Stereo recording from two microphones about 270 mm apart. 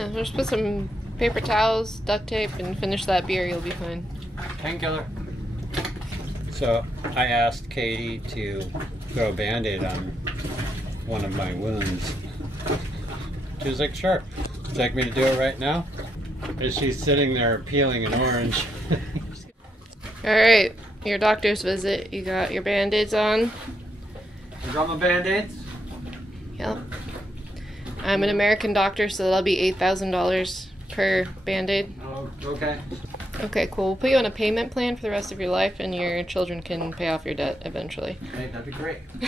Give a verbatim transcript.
Just put some paper towels, duct tape, and finish that beer. You'll be fine. Painkiller. So I asked Katie to throw a Band-Aid on one of my wounds. She was like, sure. Would you like me to do it right now? As she's sitting there peeling an orange. Alright, your doctor's visit. You got your Band-Aids on. You got my Band-Aids? Yep. I'm an American doctor, so that'll be eight thousand dollars per Band-Aid. Oh, okay. Okay, cool. We'll put you on a payment plan for the rest of your life, and your children can pay off your debt eventually. Okay, that'd be great.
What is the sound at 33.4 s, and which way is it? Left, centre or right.
A woman's voice, centre.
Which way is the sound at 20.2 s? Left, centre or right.
Centre.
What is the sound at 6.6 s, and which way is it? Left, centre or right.
A woman's voice, centre.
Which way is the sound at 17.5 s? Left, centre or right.
Right.